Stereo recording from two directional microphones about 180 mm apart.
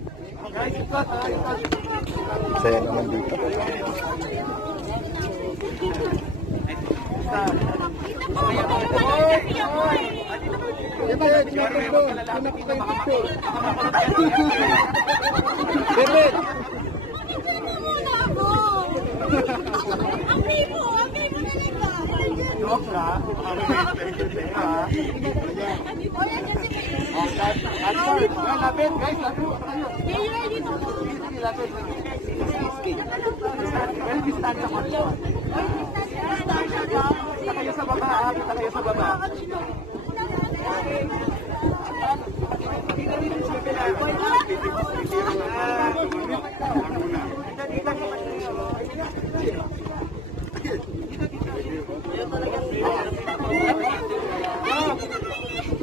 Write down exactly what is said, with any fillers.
Saya naman dito. Kayo sa baba, kita kayo sa baba.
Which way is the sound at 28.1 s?
5° right (ahead or behind).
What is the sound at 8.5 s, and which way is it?
Speech, centre (ahead or behind).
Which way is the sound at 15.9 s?
Centre (ahead or behind).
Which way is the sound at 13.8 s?
10° right (ahead or behind).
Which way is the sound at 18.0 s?
15° right (ahead or behind).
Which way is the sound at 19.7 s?
25° right (ahead or behind).